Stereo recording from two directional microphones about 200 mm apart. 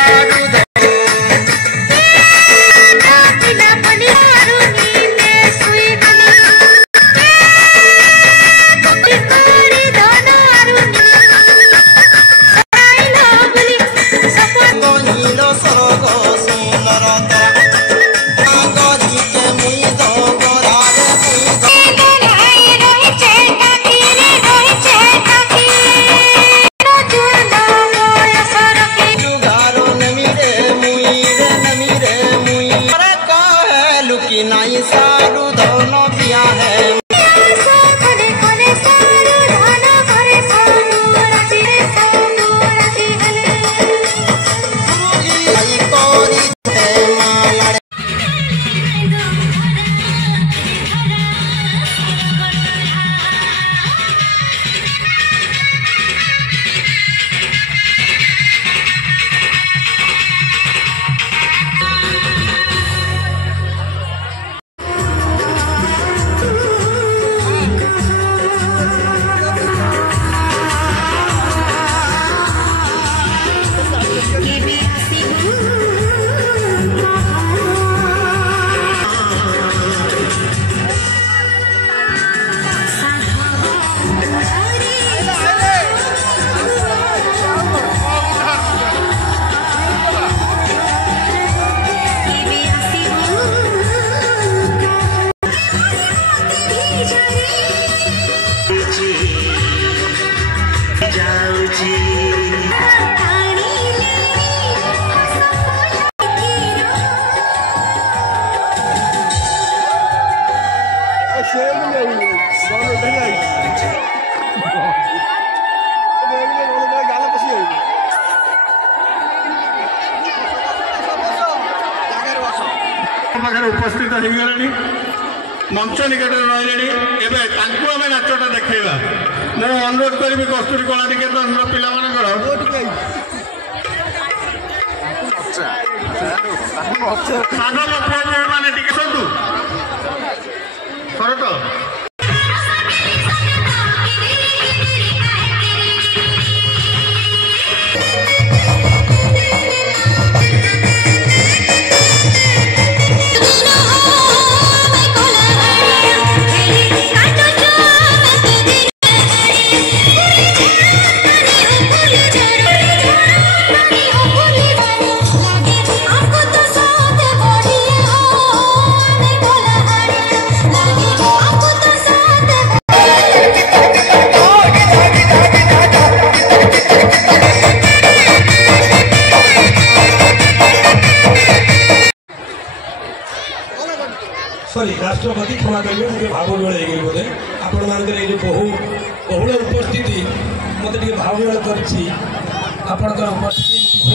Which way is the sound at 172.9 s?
30° right (ahead or behind).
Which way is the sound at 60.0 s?
40° right (ahead or behind).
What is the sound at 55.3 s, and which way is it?
Music, 60° right (ahead or behind).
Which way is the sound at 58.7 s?
55° right (ahead or behind).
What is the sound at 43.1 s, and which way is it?
Music, 35° right (ahead or behind).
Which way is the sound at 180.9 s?
60° right (ahead or behind).